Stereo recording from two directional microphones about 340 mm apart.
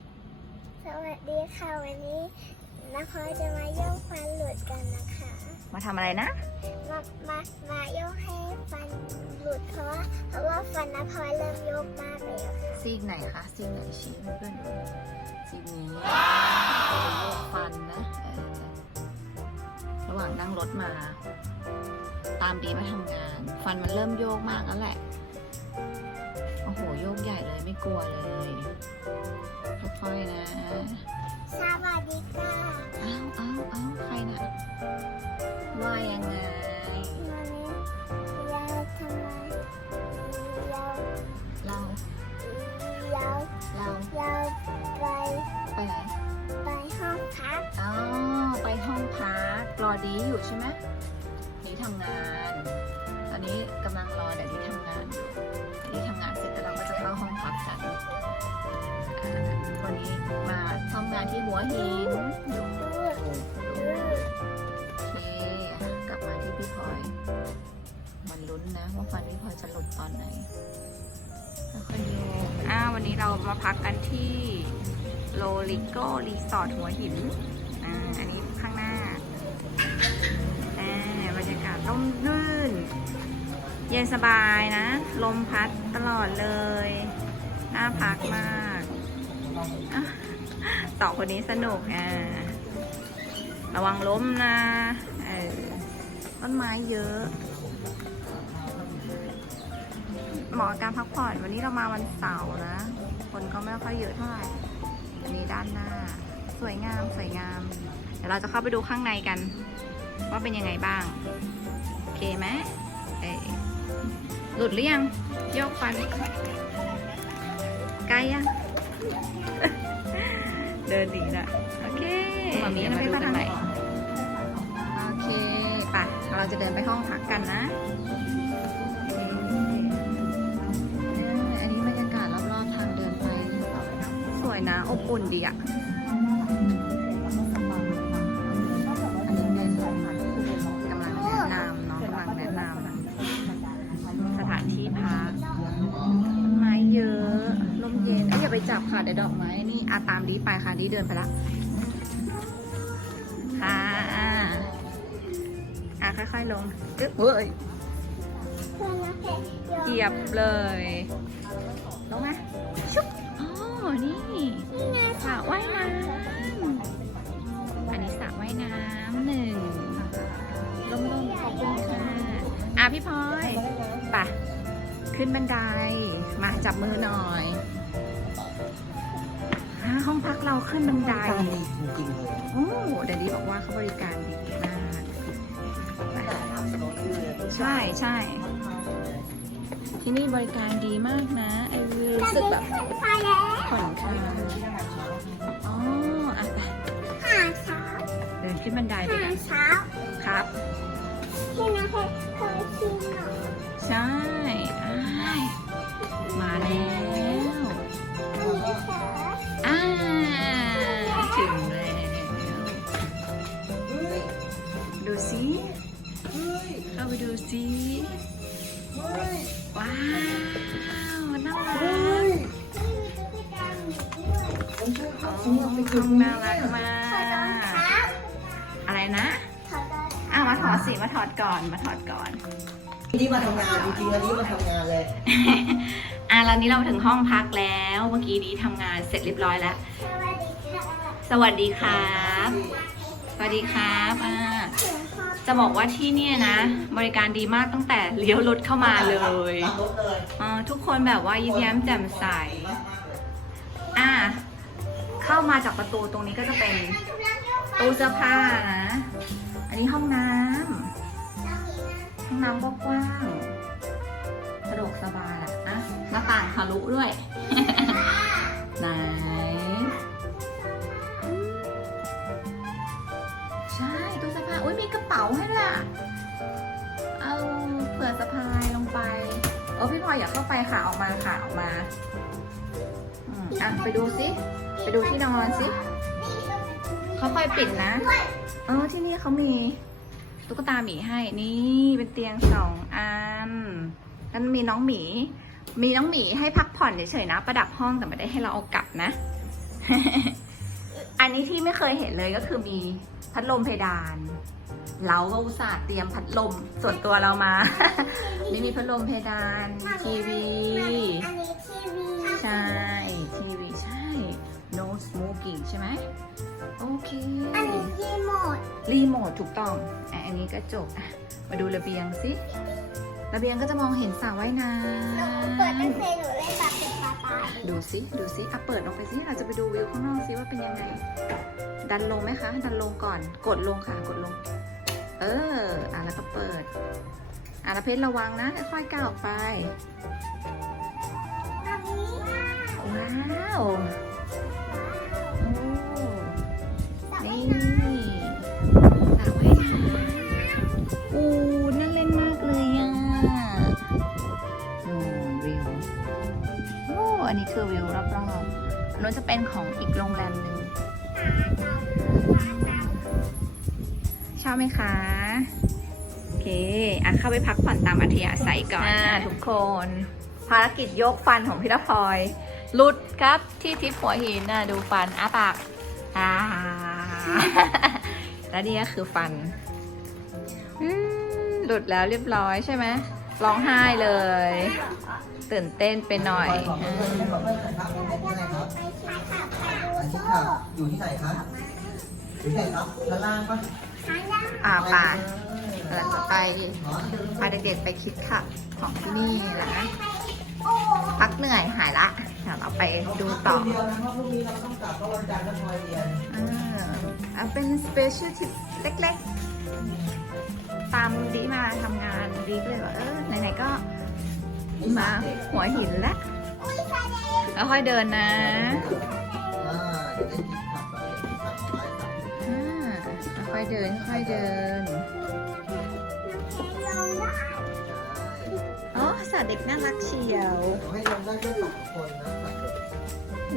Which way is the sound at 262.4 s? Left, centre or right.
Centre.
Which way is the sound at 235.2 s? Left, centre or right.
Centre.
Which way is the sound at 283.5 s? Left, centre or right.
Centre.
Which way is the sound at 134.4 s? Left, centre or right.
Centre.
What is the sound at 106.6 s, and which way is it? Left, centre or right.
Speech, centre.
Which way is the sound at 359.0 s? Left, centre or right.
Centre.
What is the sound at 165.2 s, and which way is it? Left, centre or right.
Speech, centre.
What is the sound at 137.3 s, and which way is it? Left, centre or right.
Music, centre.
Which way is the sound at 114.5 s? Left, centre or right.
Centre.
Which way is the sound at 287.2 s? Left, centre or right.
Centre.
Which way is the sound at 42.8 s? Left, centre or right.
Centre.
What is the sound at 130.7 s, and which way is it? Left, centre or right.
Music, centre.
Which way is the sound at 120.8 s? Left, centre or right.
Centre.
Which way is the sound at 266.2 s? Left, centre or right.
Centre.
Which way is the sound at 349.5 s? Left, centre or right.
Centre.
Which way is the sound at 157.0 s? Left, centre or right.
Centre.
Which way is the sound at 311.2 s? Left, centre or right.
Centre.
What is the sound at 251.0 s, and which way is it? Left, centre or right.
Speech, centre.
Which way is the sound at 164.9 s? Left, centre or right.
Centre.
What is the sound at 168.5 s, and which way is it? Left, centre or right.
Speech, centre.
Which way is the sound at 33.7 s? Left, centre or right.
Centre.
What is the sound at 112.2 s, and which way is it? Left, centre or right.
Speech, centre.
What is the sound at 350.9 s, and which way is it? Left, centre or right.
Music, centre.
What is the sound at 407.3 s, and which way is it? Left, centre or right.
Speech, centre.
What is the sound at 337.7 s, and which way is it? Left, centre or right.
Speech, centre.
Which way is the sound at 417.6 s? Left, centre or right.
Centre.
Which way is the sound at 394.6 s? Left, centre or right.
Centre.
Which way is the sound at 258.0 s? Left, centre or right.
Centre.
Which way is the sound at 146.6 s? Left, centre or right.
Centre.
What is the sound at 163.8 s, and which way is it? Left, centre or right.
Speech, centre.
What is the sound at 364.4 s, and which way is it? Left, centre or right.
A woman's voice, centre.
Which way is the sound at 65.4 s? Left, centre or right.
Centre.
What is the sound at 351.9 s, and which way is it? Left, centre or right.
Music, right.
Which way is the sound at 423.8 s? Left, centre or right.
Centre.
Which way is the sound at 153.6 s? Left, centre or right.
Centre.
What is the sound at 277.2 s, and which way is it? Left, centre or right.
Music, centre.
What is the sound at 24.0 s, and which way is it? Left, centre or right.
A child's voice, centre.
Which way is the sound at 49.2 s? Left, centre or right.
Centre.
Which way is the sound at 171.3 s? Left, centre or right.
Centre.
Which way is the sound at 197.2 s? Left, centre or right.
Centre.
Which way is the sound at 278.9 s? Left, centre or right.
Centre.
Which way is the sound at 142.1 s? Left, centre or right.
Centre.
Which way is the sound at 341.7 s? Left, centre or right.
Centre.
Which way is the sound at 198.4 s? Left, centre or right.
Centre.